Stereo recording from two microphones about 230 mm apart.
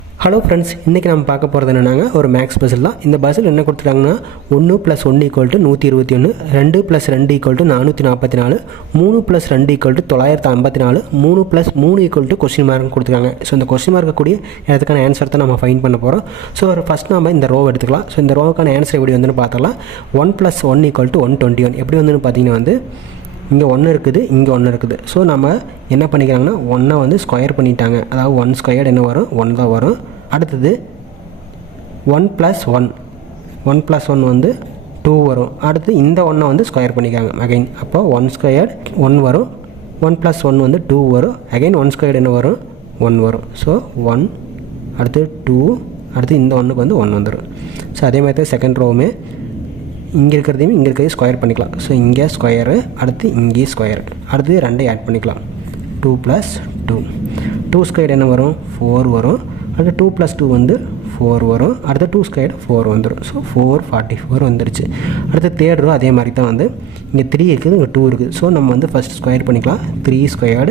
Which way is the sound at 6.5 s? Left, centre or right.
Right.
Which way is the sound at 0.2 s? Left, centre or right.
Right.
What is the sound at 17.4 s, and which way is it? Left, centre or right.
Speech, right.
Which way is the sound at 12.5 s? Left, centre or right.
Right.